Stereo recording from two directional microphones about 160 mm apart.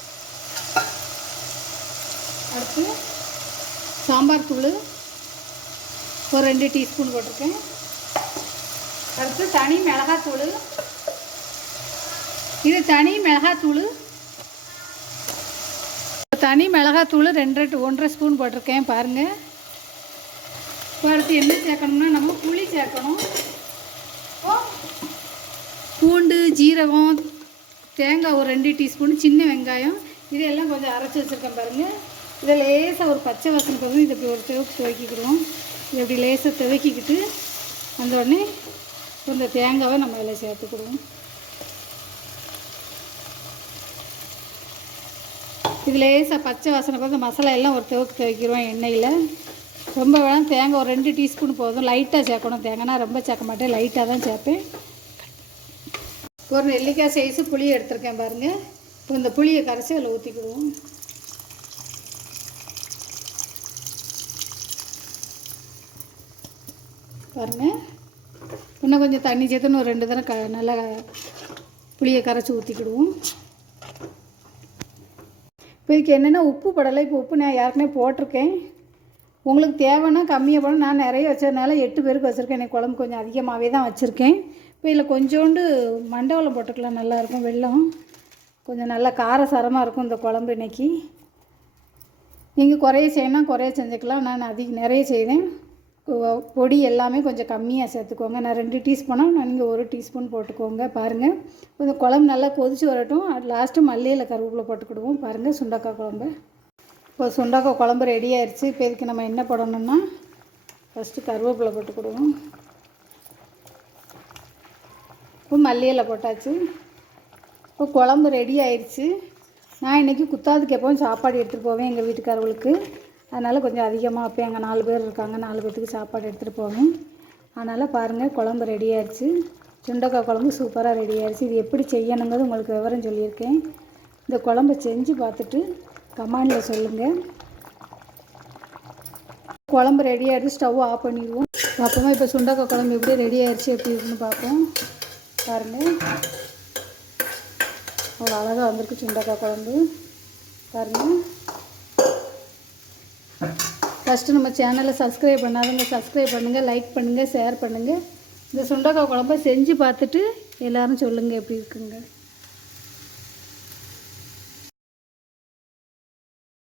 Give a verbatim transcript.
அடுத்து சாம்பார் தூள் ஒரு ரெண்டு டீஸ்பூன் போட்டிருக்கேன். அடுத்து தனி மிளகாத்தூள், இது தனி மிளகாத்தூள் தனி மிளகாத்தூள் ரெண்டு ஒன்றரை ஸ்பூன் போட்டிருக்கேன் பாருங்கள். இப்போ அடுத்து என்ன சேர்க்கணும்னா நம்ம புளி சேர்க்கணும். பூண்டு, ஜீரகம், தேங்காய் ஒரு ரெண்டு டீஸ்பூன், சின்ன வெங்காயம் இதெல்லாம் கொஞ்சம் அரைச்சி வச்சுருக்கேன் பாருங்கள். இதை லேசாக ஒரு பச்சை வாசனை போதும் இதை இப்படி ஒரு துவக்கி துவக்கிக்கிடுவோம். இதை இப்படி லேசாக துவக்கிக்கிட்டு அந்த உடனே இந்த தேங்காவை நம்ம இதில் சேர்த்துக்கிடுவோம். இது லேசாக பச்சை வாசனை பார்த்து மசாலா எல்லாம் ஒரு துவக்கி துவைக்கிடுவோம் எண்ணெயில். ரொம்ப வேணாம், தேங்காய் ஒரு ரெண்டு டீஸ்பூன் போதும். லைட்டாக சேர்க்கணும், தேங்காய்னா ரொம்ப சேர்க்க மாட்டேன், லைட்டாக தான் சேர்ப்பேன். ஒரு நெல்லிக்காய் சைஸு புளி எடுத்துருக்கேன் பாருங்கள். இப்போ இந்த புளியை கரைச்சி அதில் ஊற்றிக்கிடுவோம். பாருங்கள், இன்னும் கொஞ்சம் தண்ணி சேர்த்துன்னு ஒரு ரெண்டு தடவை க நல்லா புளியை கரைச்சி ஊற்றிக்கிடுவோம். இப்போ இதுக்கு என்னென்னா உப்பு படலை. இப்போ உப்பு நான் யாருக்குமே போட்டிருக்கேன். உங்களுக்கு தேவைன்னா கம்மியாக போடணும். நான் நிறைய வச்சதுனால எட்டு பேருக்கு வச்சுருக்கேன். எனக்கு குழம்பு கொஞ்சம் அதிகமாகவே தான் வச்சுருக்கேன். இப்போ இதில் கொஞ்சோண்டு மண்டவெல்லம் போட்டுக்கலாம், நல்லாயிருக்கும். வெல்லம் கொஞ்சம் நல்லா காரசாரமாக இருக்கும் இந்த குழம்பு இன்றைக்கி. நீங்கள் குறைய செய்யணும், குறைய செஞ்சுக்கலாம். நான் அதிக நிறைய செய்தேன். பொடி எல்லாமே கொஞ்சம் கம்மியாக சேர்த்துக்கோங்க. நான் ரெண்டு டீஸ்பூனாக நான் நீங்கள் ஒரு டீஸ்பூன் போட்டுக்கோங்க. பாருங்கள், இந்த குழம்பு நல்லா கொதித்து வரட்டும். லாஸ்ட்டு மல்லியில் கருவேப்பிலை போட்டுக்கிடுவோம். பாருங்கள், சுண்டக்காய் குழம்பு. இப்போ சுண்டக்காய் குழம்பு ரெடி ஆயிடுச்சு. இப்போ இதுக்கு நம்ம என்ன போடணும்னா ஃபஸ்ட்டு கருவேப்பிலை போட்டுக்கிடுவோம். இப்போ மல்லியில் போட்டாச்சு. இப்போ குழம்பு ரெடி ஆயிடுச்சு. நான் இன்றைக்கி குத்தாதுக்கு எப்போவும் சாப்பாடு எடுத்துகிட்டு போவேன் எங்கள் வீட்டுக்காரர்களுக்கு. அதனால் கொஞ்சம் அதிகமாக வைப்பேன். எங்கள் நாலு பேர் இருக்காங்க, நாலு பேர்த்துக்கு சாப்பாடு எடுத்துகிட்டு போவேன். அதனால் பாருங்கள், குழம்பு ரெடி ஆயிடுச்சு. சுண்டக்காய் குழம்பு சூப்பராக ரெடி ஆயிடுச்சு. இது எப்படி செய்யணுங்கிறது உங்களுக்கு விவரம் சொல்லியிருக்கேன். இந்த குழம்பை செஞ்சு பார்த்துட்டு கமெண்டில் சொல்லுங்கள். குழம்பு ரெடி ஆகிடுச்சு. ஸ்டவ் ஆஃப் பண்ணிடுவோம். அப்புறமா இப்போ சுண்டக்காய் குழம்பு எப்படி ரெடி ஆயிடுச்சு எப்படி இருக்குன்னு பார்ப்போம். பாருங்கள், அவ்வளோ அழகாக வந்திருக்கு சுண்டக்காய் குழம்பு. பாருங்கள், ஃபஸ்ட்டு நம்ம சேனலை சப்ஸ்கிரைப் பண்ணாதவங்க சப்ஸ்கிரைப் பண்ணுங்கள், லைக் பண்ணுங்கள், ஷேர் பண்ணுங்கள். இந்த சுண்டக்காய் குழம்பை செஞ்சு பார்த்துட்டு எல்லோரும் சொல்லுங்கள் எப்படி இருக்குங்க.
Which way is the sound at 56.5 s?
60° right (ahead or behind).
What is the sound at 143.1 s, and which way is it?
Dishes, 25° right (ahead or behind).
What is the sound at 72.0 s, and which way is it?
Speech, 40° right (ahead or behind).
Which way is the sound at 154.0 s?
25° right (ahead or behind).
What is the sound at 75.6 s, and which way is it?
A woman's voice, 15° right (ahead or behind).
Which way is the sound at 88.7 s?
15° right (ahead or behind).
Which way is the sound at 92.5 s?
20° right (ahead or behind).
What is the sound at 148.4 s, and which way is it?
Dishes, 20° right (ahead or behind).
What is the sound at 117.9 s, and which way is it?
A woman's voice, 25° right (ahead or behind).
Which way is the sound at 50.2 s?
35° right (ahead or behind).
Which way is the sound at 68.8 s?
35° right (ahead or behind).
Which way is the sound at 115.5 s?
5° right (ahead or behind).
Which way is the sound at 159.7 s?
35° right (ahead or behind).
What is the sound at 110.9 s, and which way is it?
Speech, 10° right (ahead or behind).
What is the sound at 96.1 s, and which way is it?
A woman's voice, 25° right (ahead or behind).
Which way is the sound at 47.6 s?
40° right (ahead or behind).